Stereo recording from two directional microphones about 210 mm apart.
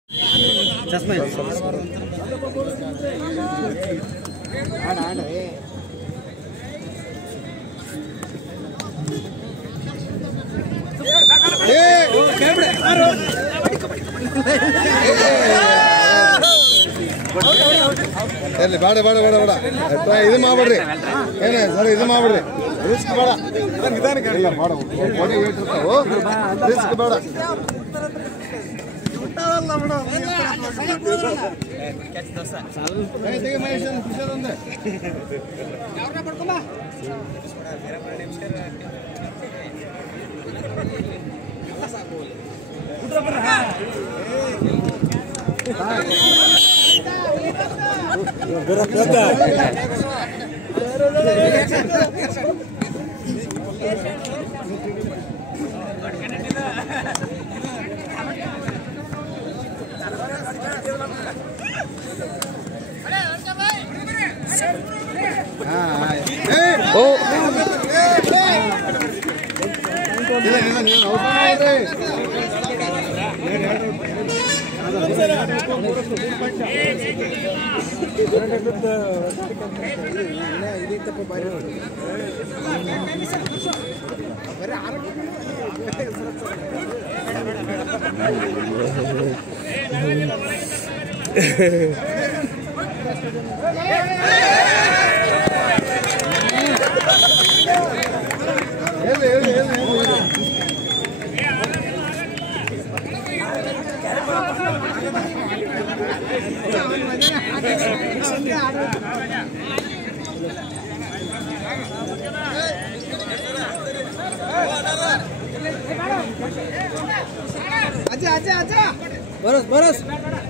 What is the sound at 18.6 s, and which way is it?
A man's voice, 55° left (ahead or behind).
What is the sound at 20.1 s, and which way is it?
A man's voice, 55° left (ahead or behind).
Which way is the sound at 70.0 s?
40° right (ahead or behind).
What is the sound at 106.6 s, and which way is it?
Chatter, 55° right (ahead or behind).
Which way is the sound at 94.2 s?
55° left (ahead or behind).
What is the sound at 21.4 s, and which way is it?
A man's voice, 45° left (ahead or behind).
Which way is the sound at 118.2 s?
55° right (ahead or behind).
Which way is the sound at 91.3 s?
55° right (ahead or behind).